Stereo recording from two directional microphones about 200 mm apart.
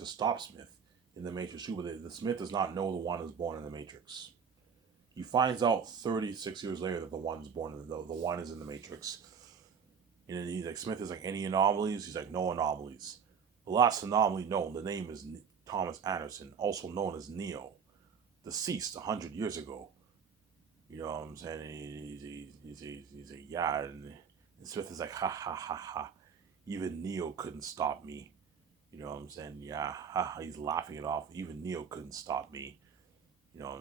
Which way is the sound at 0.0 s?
20° right (ahead or behind).